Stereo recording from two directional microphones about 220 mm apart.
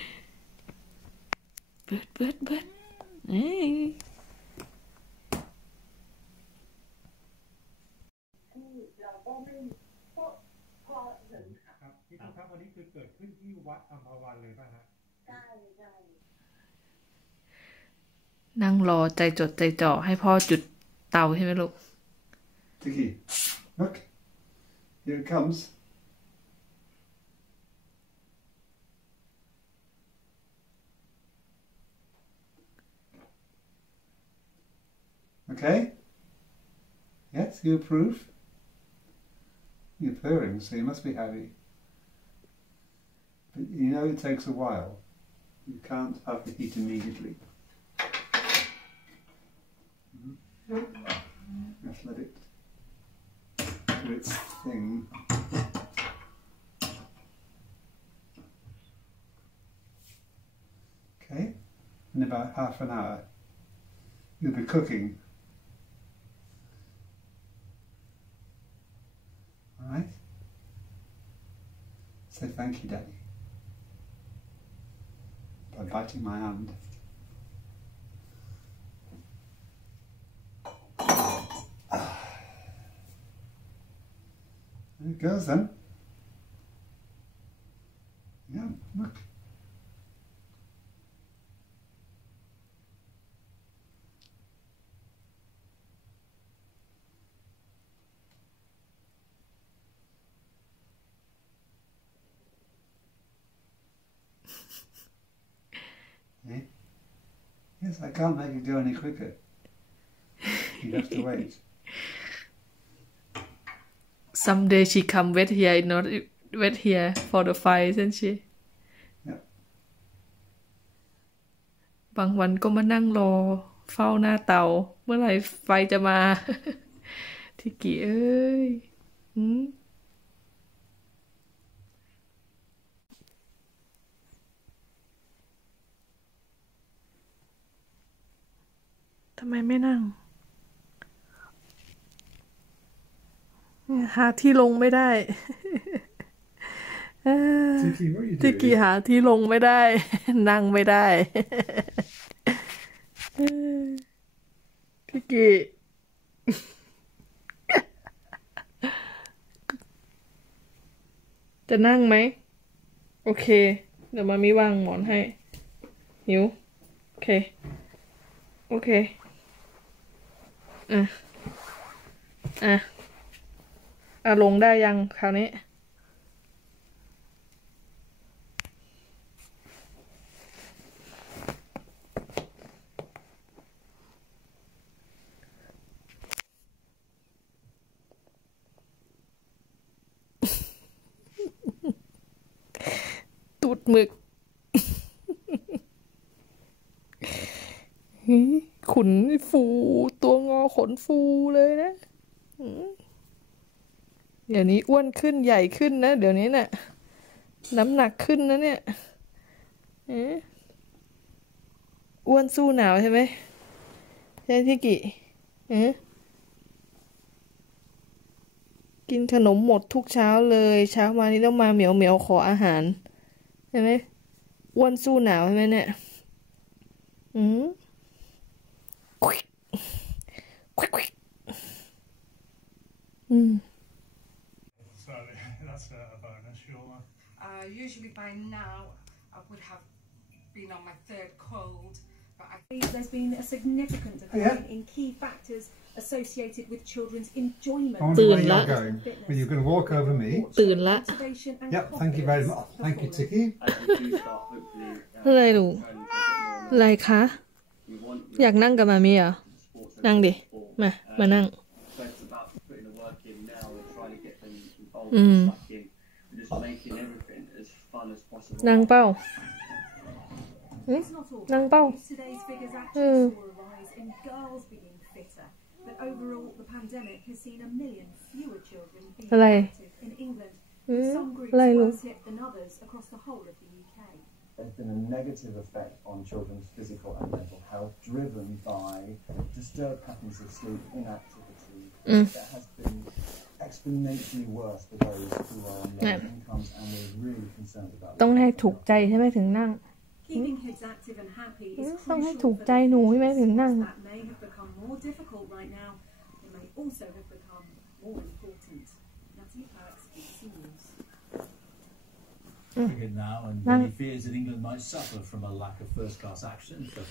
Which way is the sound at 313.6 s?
35° right (ahead or behind).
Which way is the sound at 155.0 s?
15° right (ahead or behind).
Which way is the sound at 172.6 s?
20° right (ahead or behind).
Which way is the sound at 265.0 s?
50° right (ahead or behind).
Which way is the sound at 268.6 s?
45° right (ahead or behind).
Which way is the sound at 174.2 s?
20° right (ahead or behind).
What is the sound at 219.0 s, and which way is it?
Speech, 40° left (ahead or behind).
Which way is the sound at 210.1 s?
45° left (ahead or behind).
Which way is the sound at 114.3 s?
Centre (ahead or behind).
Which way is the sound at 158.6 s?
20° right (ahead or behind).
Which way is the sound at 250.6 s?
30° right (ahead or behind).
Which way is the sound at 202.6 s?
45° left (ahead or behind).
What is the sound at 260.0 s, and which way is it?
A woman's voice, 30° right (ahead or behind).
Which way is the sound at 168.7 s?
20° right (ahead or behind).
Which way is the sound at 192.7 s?
45° left (ahead or behind).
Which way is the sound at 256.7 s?
45° right (ahead or behind).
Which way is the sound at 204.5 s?
45° left (ahead or behind).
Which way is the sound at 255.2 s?
35° right (ahead or behind).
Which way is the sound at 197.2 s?
45° left (ahead or behind).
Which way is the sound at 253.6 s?
25° right (ahead or behind).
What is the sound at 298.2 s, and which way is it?
A woman's voice, 40° right (ahead or behind).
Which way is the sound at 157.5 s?
15° right (ahead or behind).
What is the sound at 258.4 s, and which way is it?
Speech, 45° right (ahead or behind).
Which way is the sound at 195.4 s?
40° left (ahead or behind).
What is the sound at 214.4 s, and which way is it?
Speech, 40° left (ahead or behind).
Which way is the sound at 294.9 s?
5° left (ahead or behind).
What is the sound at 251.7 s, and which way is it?
Speech, 10° right (ahead or behind).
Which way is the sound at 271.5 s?
40° right (ahead or behind).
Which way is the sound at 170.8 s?
20° right (ahead or behind).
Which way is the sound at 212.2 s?
45° left (ahead or behind).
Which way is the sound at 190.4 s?
40° left (ahead or behind).